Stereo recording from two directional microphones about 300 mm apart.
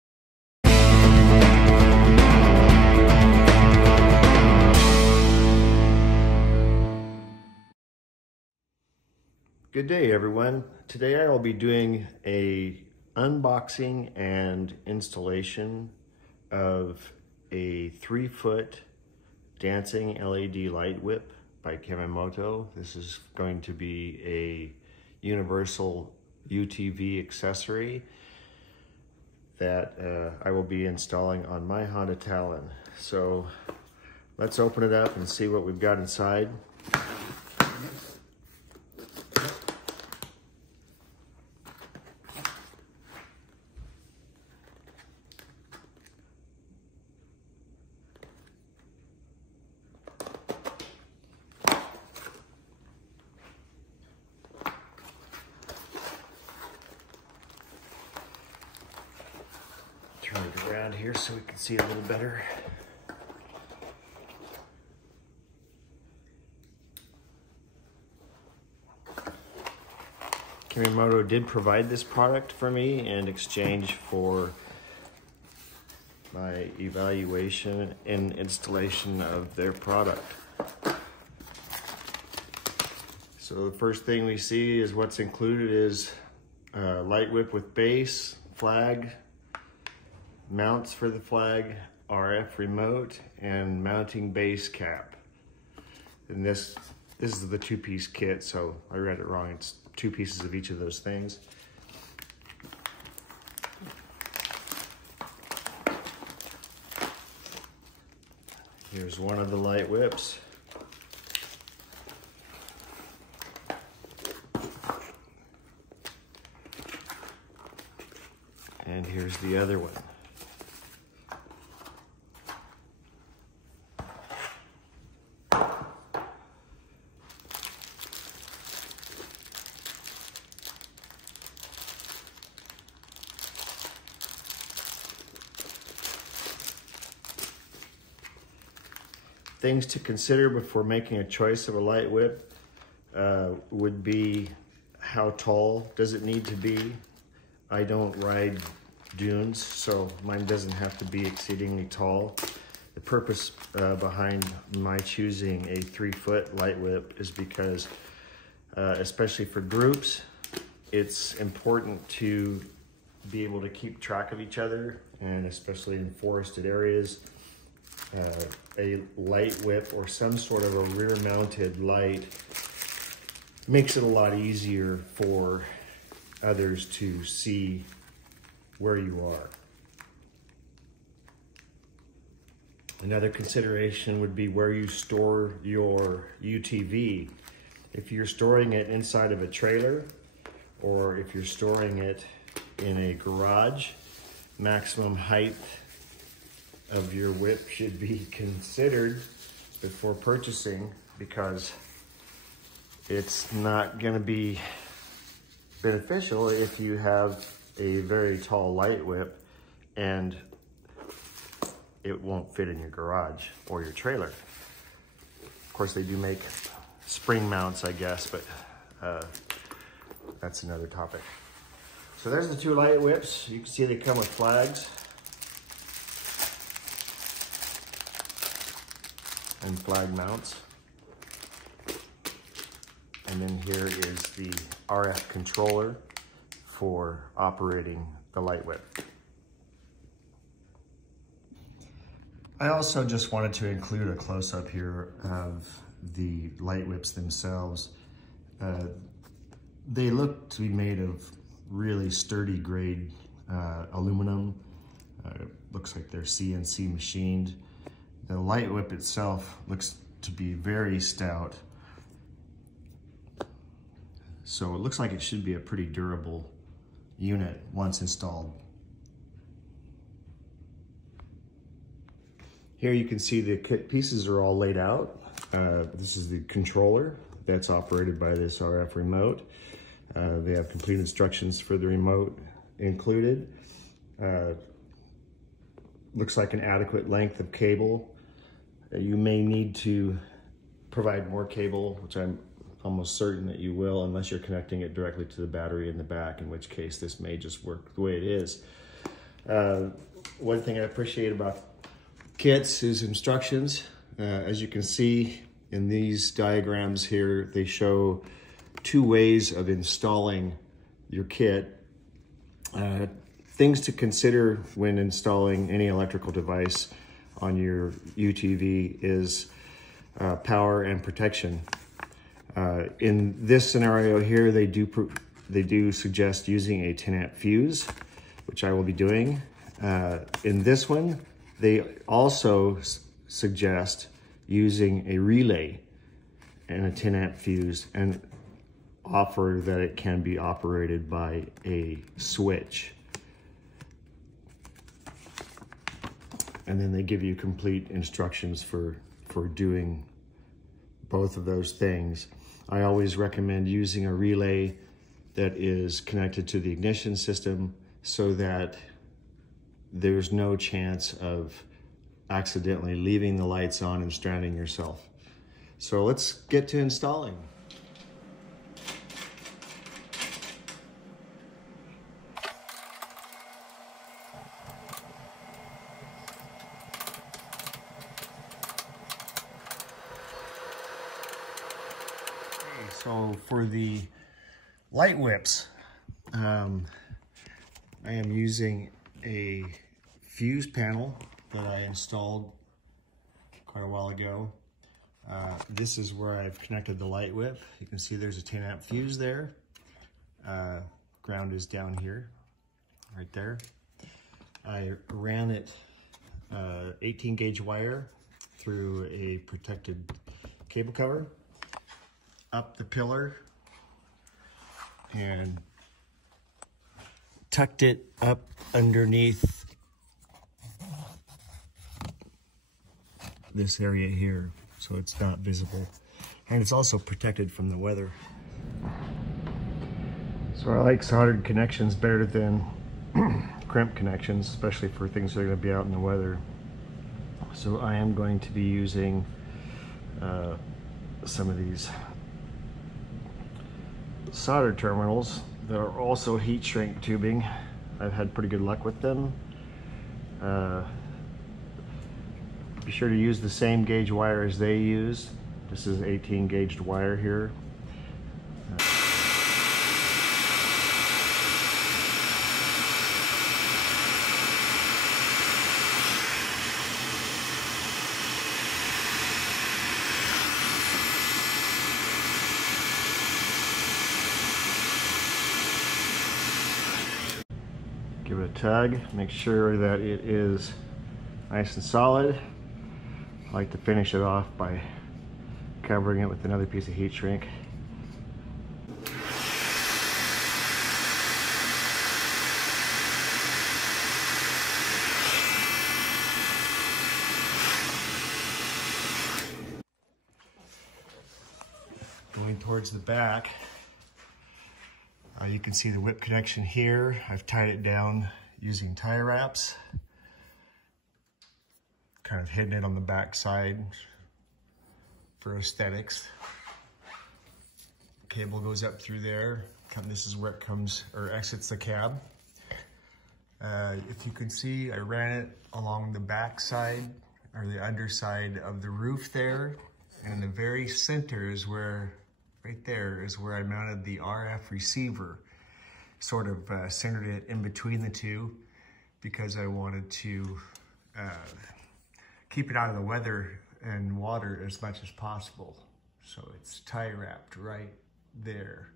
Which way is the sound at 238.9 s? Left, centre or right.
Centre.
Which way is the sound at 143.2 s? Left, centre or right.
Left.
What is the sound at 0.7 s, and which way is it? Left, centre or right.
Music, centre.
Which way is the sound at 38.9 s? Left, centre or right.
Centre.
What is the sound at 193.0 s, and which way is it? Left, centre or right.
Speech, right.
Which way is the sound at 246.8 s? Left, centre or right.
Centre.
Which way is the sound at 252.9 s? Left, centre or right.
Centre.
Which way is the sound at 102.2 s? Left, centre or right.
Centre.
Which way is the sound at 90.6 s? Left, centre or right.
Left.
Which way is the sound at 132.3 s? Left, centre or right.
Centre.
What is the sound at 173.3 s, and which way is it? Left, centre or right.
Crumpling, centre.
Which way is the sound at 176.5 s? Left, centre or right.
Right.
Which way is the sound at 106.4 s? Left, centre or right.
Centre.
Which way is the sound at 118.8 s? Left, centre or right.
Left.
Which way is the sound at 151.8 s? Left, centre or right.
Left.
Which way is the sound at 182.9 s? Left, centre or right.
Right.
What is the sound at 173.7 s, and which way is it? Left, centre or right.
Speech, right.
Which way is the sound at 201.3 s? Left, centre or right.
Centre.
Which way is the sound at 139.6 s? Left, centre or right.
Left.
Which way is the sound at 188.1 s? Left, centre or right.
Right.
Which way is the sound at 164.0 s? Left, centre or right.
Centre.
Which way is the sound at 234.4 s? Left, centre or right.
Centre.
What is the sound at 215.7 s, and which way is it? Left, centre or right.
Speech, centre.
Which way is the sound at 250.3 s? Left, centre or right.
Centre.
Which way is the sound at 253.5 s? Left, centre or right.
Centre.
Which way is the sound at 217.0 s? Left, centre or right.
Centre.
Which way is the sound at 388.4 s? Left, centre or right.
Centre.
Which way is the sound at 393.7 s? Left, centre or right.
Centre.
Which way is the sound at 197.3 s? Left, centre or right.
Right.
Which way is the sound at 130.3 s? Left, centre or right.
Centre.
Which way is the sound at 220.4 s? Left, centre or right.
Centre.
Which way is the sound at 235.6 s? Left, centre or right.
Centre.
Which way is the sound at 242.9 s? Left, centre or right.
Centre.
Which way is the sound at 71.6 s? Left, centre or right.
Left.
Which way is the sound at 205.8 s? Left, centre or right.
Centre.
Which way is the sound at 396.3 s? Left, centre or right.
Centre.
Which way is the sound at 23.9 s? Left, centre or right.
Left.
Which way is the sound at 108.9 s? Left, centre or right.
Left.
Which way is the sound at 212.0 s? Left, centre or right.
Centre.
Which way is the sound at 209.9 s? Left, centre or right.
Centre.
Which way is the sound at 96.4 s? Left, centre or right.
Left.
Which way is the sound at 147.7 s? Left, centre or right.
Left.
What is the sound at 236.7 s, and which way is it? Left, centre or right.
Speech, centre.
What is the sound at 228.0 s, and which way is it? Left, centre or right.
Crumpling, centre.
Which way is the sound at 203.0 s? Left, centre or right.
Centre.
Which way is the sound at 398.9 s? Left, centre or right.
Right.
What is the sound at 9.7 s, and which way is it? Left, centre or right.
Speech, left.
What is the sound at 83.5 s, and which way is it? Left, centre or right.
Speech, left.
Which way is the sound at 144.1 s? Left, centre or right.
Left.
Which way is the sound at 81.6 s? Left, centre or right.
Centre.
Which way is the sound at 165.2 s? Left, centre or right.
Right.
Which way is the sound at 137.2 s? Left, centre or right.
Centre.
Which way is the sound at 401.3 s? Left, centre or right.
Centre.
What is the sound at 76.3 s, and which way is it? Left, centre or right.
Speech, left.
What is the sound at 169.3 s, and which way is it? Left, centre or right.
Speech, right.